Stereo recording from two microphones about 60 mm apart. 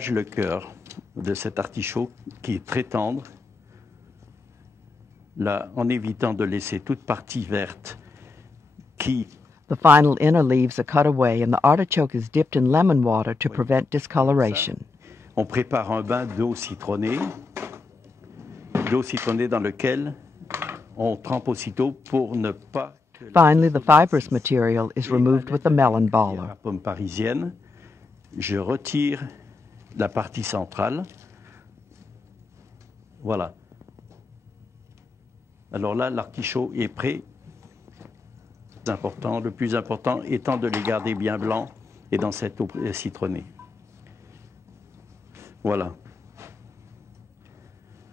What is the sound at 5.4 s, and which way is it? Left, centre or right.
Speech, right.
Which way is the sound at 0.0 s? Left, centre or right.
Right.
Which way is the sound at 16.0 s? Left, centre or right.
Right.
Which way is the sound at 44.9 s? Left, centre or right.
Right.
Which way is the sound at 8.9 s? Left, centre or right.
Right.